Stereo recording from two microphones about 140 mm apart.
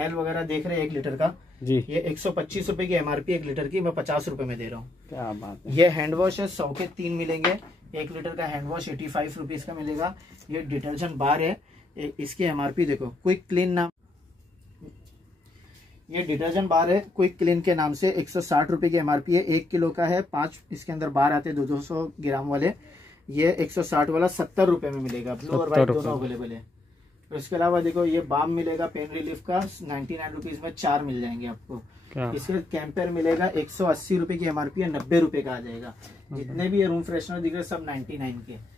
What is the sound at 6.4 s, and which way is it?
Speech, 40° right (ahead or behind).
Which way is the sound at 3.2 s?
45° right (ahead or behind).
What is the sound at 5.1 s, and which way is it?
Speech, 15° left (ahead or behind).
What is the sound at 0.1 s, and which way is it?
Speech, 5° left (ahead or behind).